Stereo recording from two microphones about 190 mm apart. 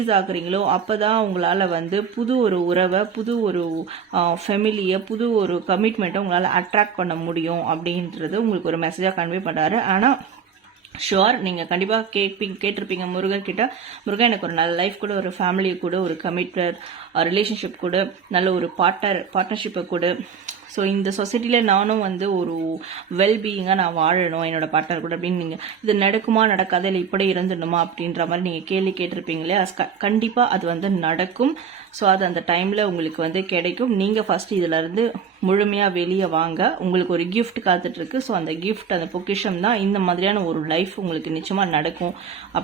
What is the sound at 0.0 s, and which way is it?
Speech, 30° right (ahead or behind).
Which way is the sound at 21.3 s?
35° right (ahead or behind).